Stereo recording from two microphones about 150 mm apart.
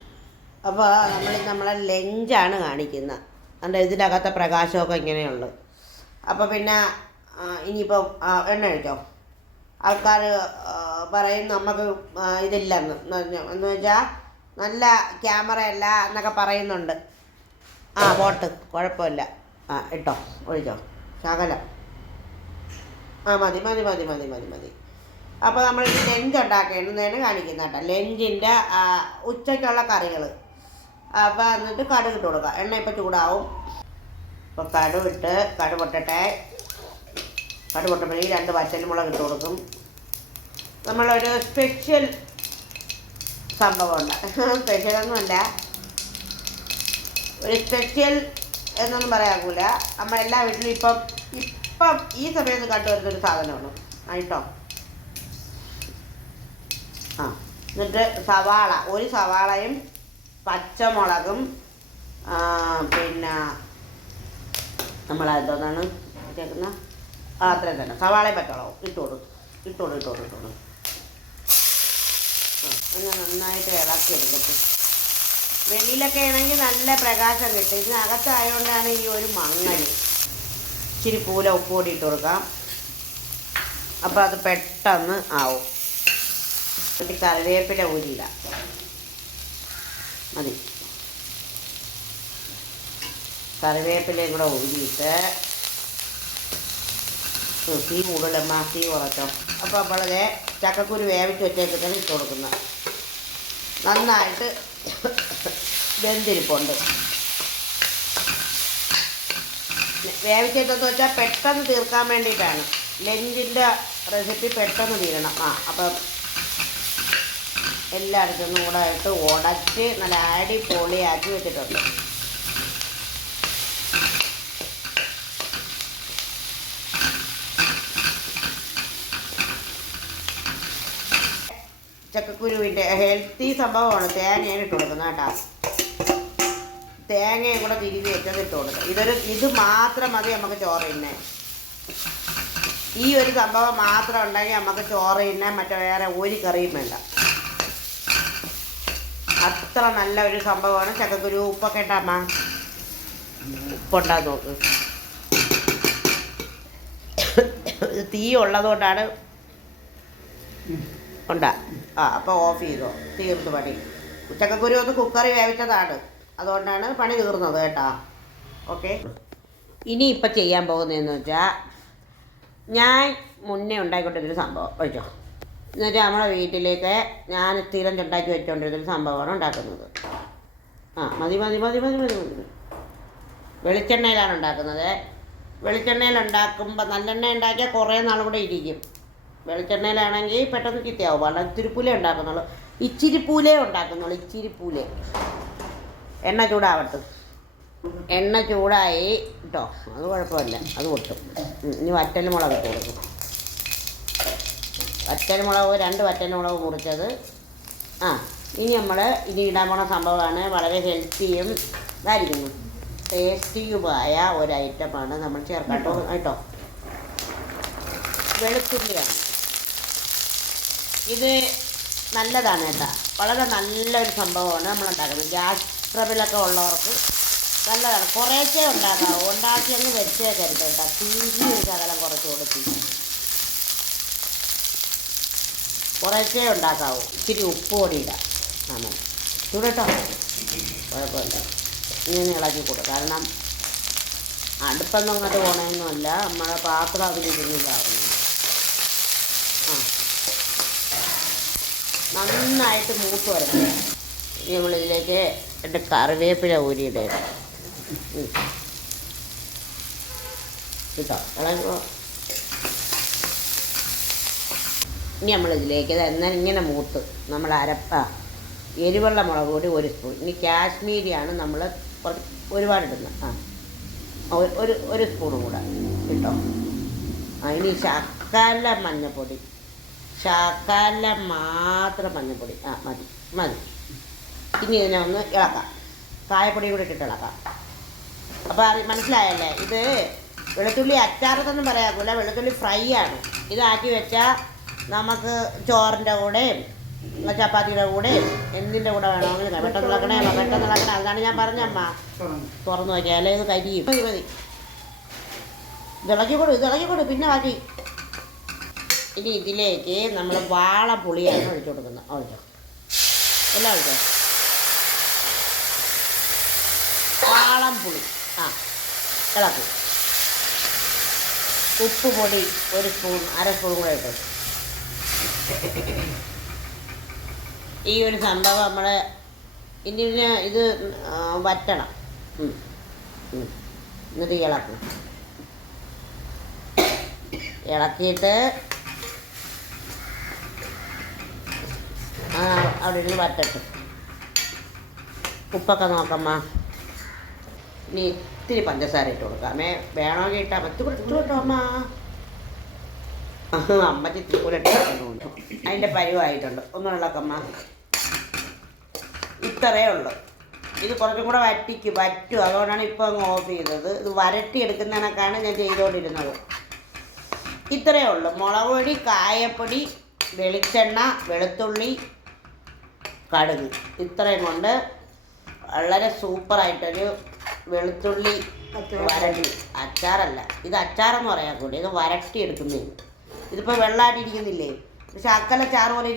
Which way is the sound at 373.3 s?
25° left (ahead or behind).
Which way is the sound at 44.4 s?
20° left (ahead or behind).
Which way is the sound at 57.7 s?
15° left (ahead or behind).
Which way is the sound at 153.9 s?
10° right (ahead or behind).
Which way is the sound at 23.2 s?
30° left (ahead or behind).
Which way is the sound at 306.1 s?
30° left (ahead or behind).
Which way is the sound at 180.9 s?
25° left (ahead or behind).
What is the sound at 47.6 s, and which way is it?
Speech, 20° left (ahead or behind).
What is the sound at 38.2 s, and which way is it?
Speech, 20° left (ahead or behind).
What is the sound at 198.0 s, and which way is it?
A woman's voice, 30° left (ahead or behind).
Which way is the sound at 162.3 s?
30° left (ahead or behind).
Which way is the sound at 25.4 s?
30° left (ahead or behind).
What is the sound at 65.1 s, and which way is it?
Speech, 15° left (ahead or behind).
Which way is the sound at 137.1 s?
30° left (ahead or behind).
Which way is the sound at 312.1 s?
30° left (ahead or behind).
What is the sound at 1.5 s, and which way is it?
A woman's voice, 25° left (ahead or behind).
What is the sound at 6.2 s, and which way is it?
A woman's voice, 30° left (ahead or behind).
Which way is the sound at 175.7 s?
30° left (ahead or behind).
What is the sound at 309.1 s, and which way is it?
Speech, 25° left (ahead or behind).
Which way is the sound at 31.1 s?
25° left (ahead or behind).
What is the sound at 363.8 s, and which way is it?
A woman's voice, 20° left (ahead or behind).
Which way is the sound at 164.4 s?
30° left (ahead or behind).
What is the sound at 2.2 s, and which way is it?
Speech, 5° left (ahead or behind).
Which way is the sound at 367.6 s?
20° left (ahead or behind).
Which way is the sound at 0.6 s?
35° left (ahead or behind).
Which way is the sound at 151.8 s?
10° left (ahead or behind).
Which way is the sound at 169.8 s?
35° left (ahead or behind).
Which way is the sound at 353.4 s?
25° left (ahead or behind).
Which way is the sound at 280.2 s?
25° left (ahead or behind).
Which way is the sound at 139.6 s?
25° left (ahead or behind).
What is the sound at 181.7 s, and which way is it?
A woman's voice, 25° left (ahead or behind).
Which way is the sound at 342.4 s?
20° left (ahead or behind).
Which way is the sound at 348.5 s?
20° left (ahead or behind).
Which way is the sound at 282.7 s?
25° left (ahead or behind).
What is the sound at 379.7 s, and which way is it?
Cutlery, 25° left (ahead or behind).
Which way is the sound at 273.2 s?
25° left (ahead or behind).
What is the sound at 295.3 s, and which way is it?
Speech, 20° left (ahead or behind).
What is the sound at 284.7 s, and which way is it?
A woman's voice, 30° left (ahead or behind).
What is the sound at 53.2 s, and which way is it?
Speech, 20° left (ahead or behind).